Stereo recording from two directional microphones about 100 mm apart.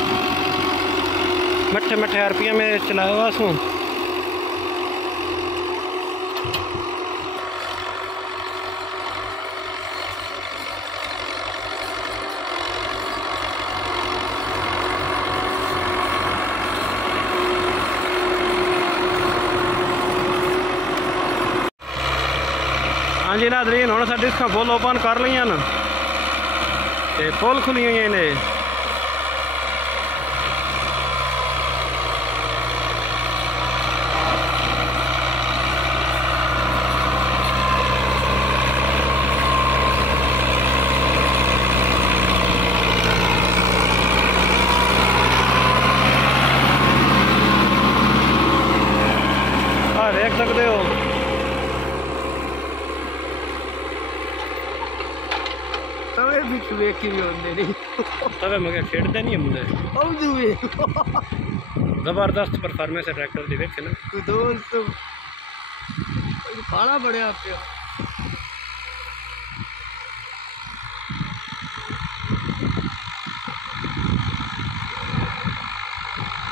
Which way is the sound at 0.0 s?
45° right (ahead or behind).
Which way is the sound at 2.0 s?
Centre (ahead or behind).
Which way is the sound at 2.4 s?
10° right (ahead or behind).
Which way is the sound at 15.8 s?
20° right (ahead or behind).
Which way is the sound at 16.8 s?
Centre (ahead or behind).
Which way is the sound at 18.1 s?
10° right (ahead or behind).